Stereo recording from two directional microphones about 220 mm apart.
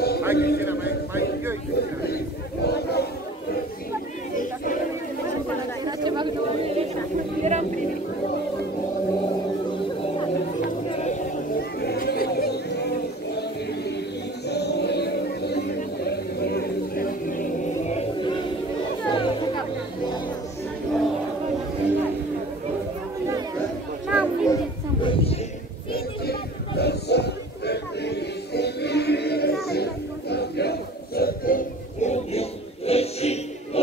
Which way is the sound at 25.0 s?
25° left (ahead or behind).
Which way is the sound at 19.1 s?
25° left (ahead or behind).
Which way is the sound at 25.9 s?
45° left (ahead or behind).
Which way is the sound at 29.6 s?
45° left (ahead or behind).